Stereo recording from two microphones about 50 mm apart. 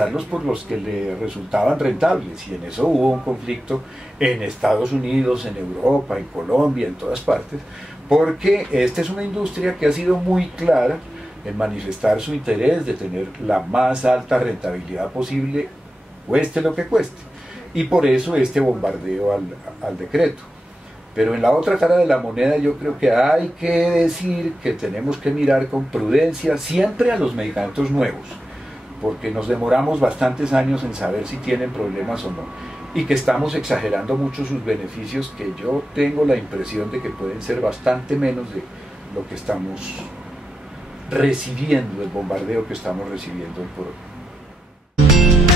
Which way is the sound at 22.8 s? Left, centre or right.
Centre.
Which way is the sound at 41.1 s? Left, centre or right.
Centre.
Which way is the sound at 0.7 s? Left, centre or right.
Centre.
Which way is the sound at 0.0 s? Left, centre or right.
Centre.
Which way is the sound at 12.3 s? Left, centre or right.
Right.